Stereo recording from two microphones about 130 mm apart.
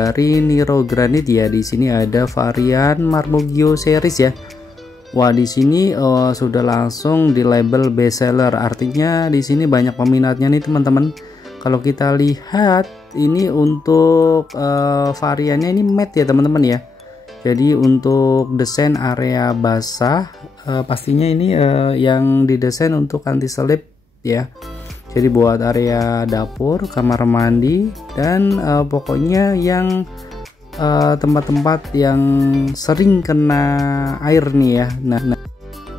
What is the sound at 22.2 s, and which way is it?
Speech, 20° left (ahead or behind).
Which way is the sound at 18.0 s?
25° left (ahead or behind).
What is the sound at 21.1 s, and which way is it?
Speech, 55° left (ahead or behind).